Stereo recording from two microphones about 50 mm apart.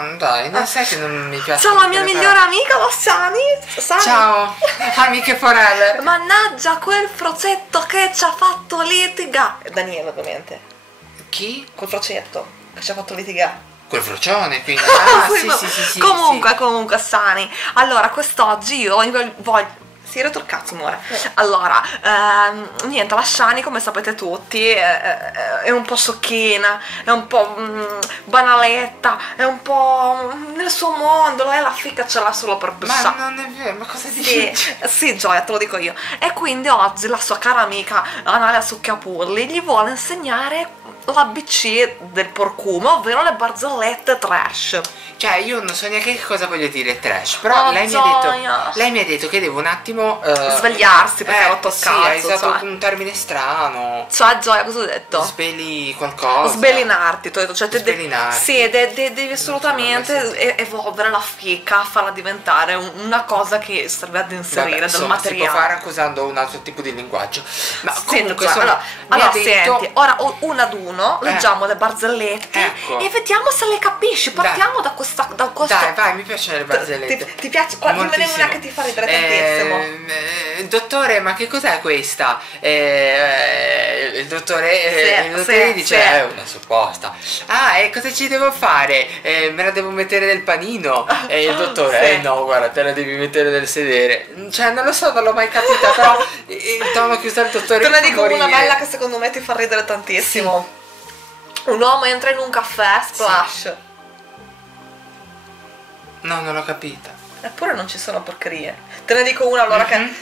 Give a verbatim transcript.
Dai, in effetti non mi piace. Ciao la mia migliore amica, la Sani. Sani. Ciao, amiche forelle. Mannaggia quel frocetto che ci ha fatto litigare. Daniele ovviamente. Chi? Quel frocetto che ci ha fatto litigare. Quel frocione, quindi. Ah, sì, sì, sì, sì, comunque, sì. comunque, Sani. Allora, quest'oggi io voglio... Si è rotto il cazzo, amore. Allora, ehm, niente, la Shani, come sapete tutti, è, è un po' sciocchina, è un po' mh, banaletta, è un po' nel suo mondo, lei la fica ce l'ha solo per pensare. Ma non è vero, ma cosa dici? Sì, sì, Gioia, te lo dico io. E quindi oggi la sua cara amica Analia Succhiapulli gli vuole insegnare l'A B C del porcume, ovvero le barzellette trash. Cioè io non so neanche che cosa voglio dire trash, però oh, lei, mi ha detto, lei mi ha detto che devo un attimo uh, svegliarsi perché eh, ha rotto il cazzo. Sì, hai usato cioè. un termine strano. Cioè Gioia, cosa ho detto? Sveli qualcosa. Svelinarti, ti ho detto. Cioè, Svelinarti. Sì, de, de, devi assolutamente evolvere la fica, farla diventare una cosa che serve ad inserire. Vabbè, del materiale. Si può fare anche usando un altro tipo di linguaggio. Ma senti, comunque Gioia, allora, allora detto... senti, ora uno ad uno leggiamo eh. le barzellette ecco. e vediamo se le capisci. Partiamo Dai. da questo Da questo... Dai, vai, mi piacciono le barzellette. Ti, ti piace? Non vediamo una che ti fa ridere tantissimo. Eh, eh, dottore, ma che cos'è questa? Eh, il dottore, eh, sì, il dottore sì, dice: è sì. una supposta. Ah, e cosa ci devo fare? Eh, me la devo mettere nel panino? E il dottore: sì. eh no, guarda, te la devi mettere nel sedere. Cioè, non lo so, non l'ho mai capita, però il tono che usa il dottore. Te ne dico morire. una bella che secondo me ti fa ridere tantissimo. Sì. Un uomo entra in un caffè, splash. Sì. No, non l'ho capita. Eppure non ci sono porcherie. Te ne dico una allora mm-hmm. che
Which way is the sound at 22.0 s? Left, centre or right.
Centre.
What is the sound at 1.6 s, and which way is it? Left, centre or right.
Speech, centre.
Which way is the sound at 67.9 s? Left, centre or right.
Centre.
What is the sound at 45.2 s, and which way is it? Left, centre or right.
Speech, centre.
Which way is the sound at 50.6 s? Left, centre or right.
Centre.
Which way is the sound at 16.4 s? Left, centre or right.
Centre.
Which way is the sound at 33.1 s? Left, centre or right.
Centre.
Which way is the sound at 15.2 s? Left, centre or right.
Centre.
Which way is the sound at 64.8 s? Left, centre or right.
Centre.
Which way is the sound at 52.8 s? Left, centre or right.
Centre.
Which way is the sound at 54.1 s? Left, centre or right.
Centre.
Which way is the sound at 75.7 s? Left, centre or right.
Centre.